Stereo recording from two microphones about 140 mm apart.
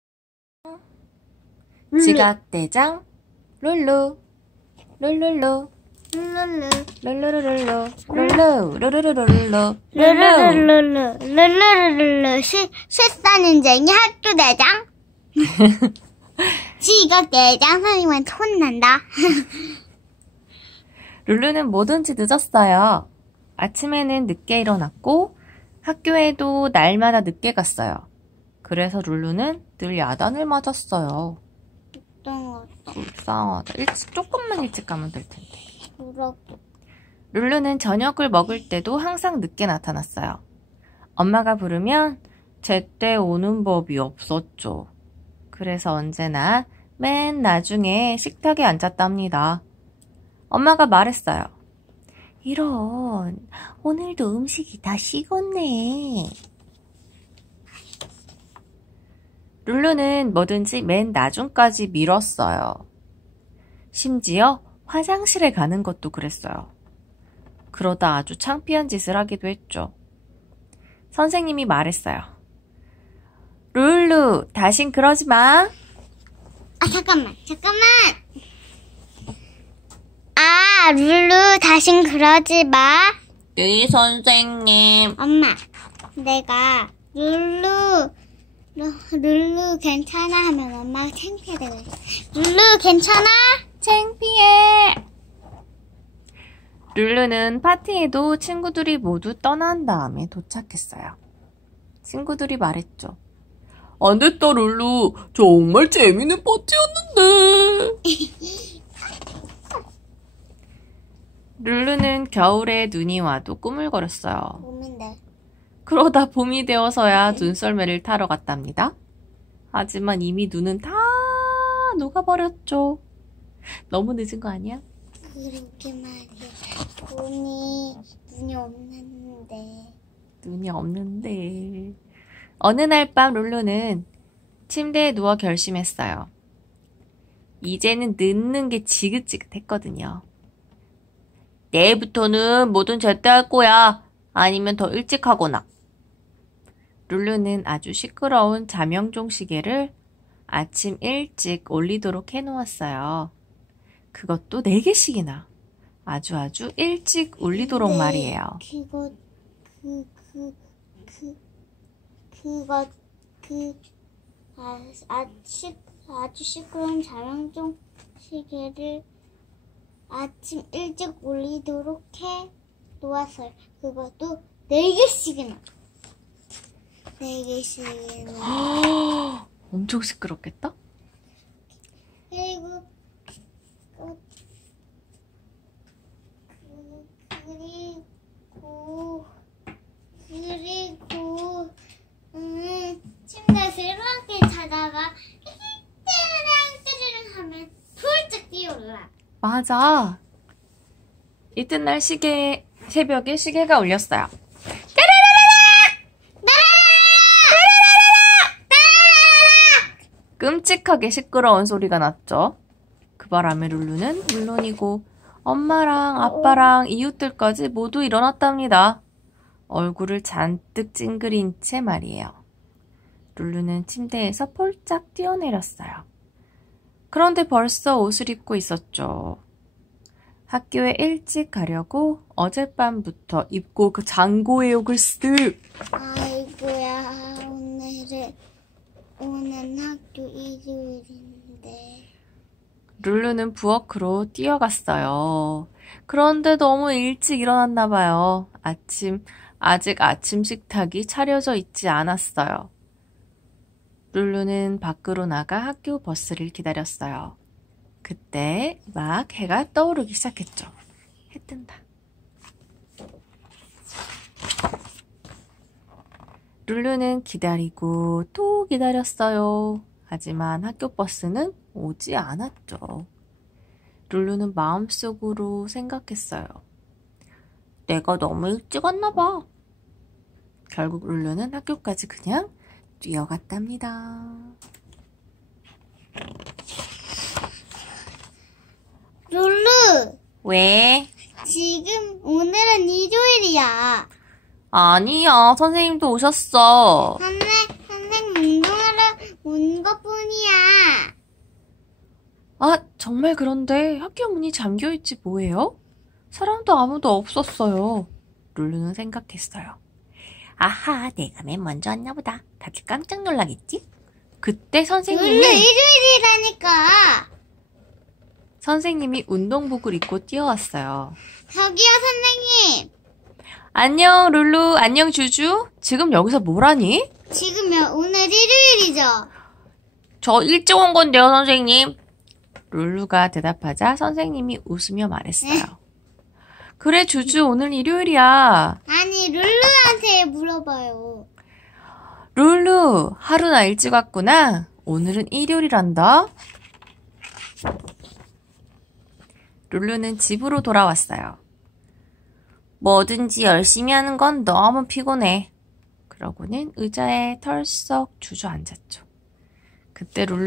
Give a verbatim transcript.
지각대장 룰루 룰루루 룰루루 룰루루룰루 룰루 룰루루룰루 룰루루룰루 룰루루룰루 실사는쟁이 학교대장 지각대장 선생님한테 혼난다. 룰루는 뭐든지 늦었어요. 아침에는 늦게 일어났고 학교에도 날마다 늦게 갔어요. 그래서 룰루는 늘 야단을 맞았어요. 불쌍하다. 일찍, 조금만 일찍 가면 될 텐데. 룰루는 저녁을 먹을 때도 항상 늦게 나타났어요. 엄마가 부르면 제때 오는 법이 없었죠. 그래서 언제나 맨 나중에 식탁에 앉았답니다. 엄마가 말했어요. 이런, 오늘도 음식이 다 식었네. 룰루는 뭐든지 맨 나중까지 미뤘어요. 심지어 화장실에 가는 것도 그랬어요. 그러다 아주 창피한 짓을 하기도 했죠. 선생님이 말했어요. 룰루, 다신 그러지 마. 아, 잠깐만, 잠깐만. 아, 룰루, 다신 그러지 마. 네, 선생님. 엄마, 내가 룰루, 룰루 괜찮아 하면 엄마가 창피해 되겠어. 룰루 괜찮아? 창피해. 룰루는 파티에도 친구들이 모두 떠난 다음에 도착했어요. 친구들이 말했죠. 안 됐다, 룰루. 정말 재밌는 파티였는데. 룰루는 겨울에 눈이 와도 꾸물거렸어요. 봄인데. 그러다 봄이 되어서야 눈썰매를 타러 갔답니다. 하지만 이미 눈은 다 녹아버렸죠. 너무 늦은 거 아니야? 그렇게 말이야. 봄이 눈이 없는데. 눈이 없는데. 어느 날 밤 룰루는 침대에 누워 결심했어요. 이제는 늦는 게 지긋지긋했거든요. 내일부터는 뭐든 제때 할 거야. 아니면 더 일찍 하거나. 룰루는 아주 시끄러운 자명종 시계를 아침 일찍 올리도록 해놓았어요. 그것도 네 개씩이나. 아주 아주 일찍 울리도록 말이에요. 그거, 그, 그, 그, 그거, 그, 아, 아침, 아주 시끄러운 자명종 시계를 아침 일찍 울리도록 해 놓았어요. 그것도 네 개씩이나. 네 개씩이나. 엄청 시끄럽겠다? 그리고, 어, 그리고 그리고 음, 침대에서 이렇게 자다가 띠르릉 하면 훌쩍 뛰어올라. 맞아. 이튿날 시계 새벽에 시계가 울렸어요. 끔찍하게 시끄러운 소리가 났죠. 그 바람에 룰루는 물론이고 엄마랑 아빠랑 이웃들까지 모두 일어났답니다. 얼굴을 잔뜩 찡그린 채 말이에요. 룰루는 침대에서 폴짝 뛰어내렸어요. 그런데 벌써 옷을 입고 있었죠. 학교에 일찍 가려고 어젯밤부터 입고 그 장고의 옷을 쓱. 아이고야, 오늘은 오늘 학교 일요일인데. 룰루는 부엌으로 뛰어갔어요. 그런데 너무 일찍 일어났나 봐요. 아침, 아직 아침 식탁이 차려져 있지 않았어요. 룰루는 밖으로 나가 학교 버스를 기다렸어요. 그때 막 해가 떠오르기 시작했죠. 해 뜬다. 룰루는 기다리고 또 기다렸어요. 하지만 학교 버스는 오지 않았죠. 룰루는 마음속으로 생각했어요. 내가 너무 일찍 왔나 봐. 결국 룰루는 학교까지 그냥 뛰어갔답니다. 룰루! 왜? 지금 오늘은 일요일이야. 아니야, 선생님도 오셨어. 선생, 선생님 운동하러 온 것뿐이야. 아, 정말 그런데 학교 문이 잠겨있지 뭐예요? 사람도 아무도 없었어요. 룰루는 생각했어요. 아하, 내가 맨 먼저 왔나 보다. 다들 깜짝 놀라겠지? 그때 선생님이 룰루 일요일이라니까. 선생님이 운동복을 입고 뛰어왔어요. 저기요, 선생님. 안녕, 룰루. 안녕, 주주. 지금 여기서 뭘 하니? 지금 오늘 일요일이죠? 저 일찍 온 건데요, 선생님. 룰루가 대답하자 선생님이 웃으며 말했어요. 에? 그래, 주주. 오늘 일요일이야. 아니, 룰루한테 물어봐요. 룰루, 하루나 일찍 왔구나. 오늘은 일요일이란다. 룰루는 집으로 돌아왔어요. 뭐든지 열심히 하는 건 너무 피곤해. 그러고는 의자에 털썩 주저앉았죠. 그때 룰루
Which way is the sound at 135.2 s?
10° right (ahead or behind).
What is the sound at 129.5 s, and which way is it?
A child's voice, 65° left (ahead or behind).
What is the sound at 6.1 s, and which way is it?
A child's voice, 20° left (ahead or behind).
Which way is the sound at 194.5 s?
40° left (ahead or behind).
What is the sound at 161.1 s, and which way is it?
A child's voice, 50° left (ahead or behind).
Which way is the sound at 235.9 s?
55° left (ahead or behind).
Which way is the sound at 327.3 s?
65° left (ahead or behind).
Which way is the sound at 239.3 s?
65° left (ahead or behind).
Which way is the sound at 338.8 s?
70° left (ahead or behind).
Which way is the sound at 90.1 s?
50° left (ahead or behind).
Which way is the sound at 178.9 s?
5° right (ahead or behind).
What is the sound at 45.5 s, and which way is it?
A woman's voice, 15° right (ahead or behind).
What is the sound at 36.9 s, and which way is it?
A woman's voice, 10° right (ahead or behind).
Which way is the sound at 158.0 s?
20° right (ahead or behind).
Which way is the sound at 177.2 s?
55° left (ahead or behind).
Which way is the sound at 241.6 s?
65° left (ahead or behind).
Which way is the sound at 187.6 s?
55° left (ahead or behind).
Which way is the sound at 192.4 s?
55° left (ahead or behind).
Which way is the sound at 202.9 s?
5° right (ahead or behind).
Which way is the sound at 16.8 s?
45° left (ahead or behind).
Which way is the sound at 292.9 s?
60° left (ahead or behind).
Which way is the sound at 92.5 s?
40° left (ahead or behind).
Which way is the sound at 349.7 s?
10° right (ahead or behind).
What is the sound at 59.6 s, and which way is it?
A woman's voice, 10° right (ahead or behind).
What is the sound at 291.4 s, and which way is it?
Child singing, 55° left (ahead or behind).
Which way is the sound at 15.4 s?
20° right (ahead or behind).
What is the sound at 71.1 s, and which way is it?
A woman's voice, 10° right (ahead or behind).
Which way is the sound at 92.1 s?
45° left (ahead or behind).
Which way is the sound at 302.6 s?
10° right (ahead or behind).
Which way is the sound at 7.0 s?
20° right (ahead or behind).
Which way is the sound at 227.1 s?
15° right (ahead or behind).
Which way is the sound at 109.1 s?
35° left (ahead or behind).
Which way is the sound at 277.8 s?
15° right (ahead or behind).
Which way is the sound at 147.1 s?
10° right (ahead or behind).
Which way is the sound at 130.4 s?
20° right (ahead or behind).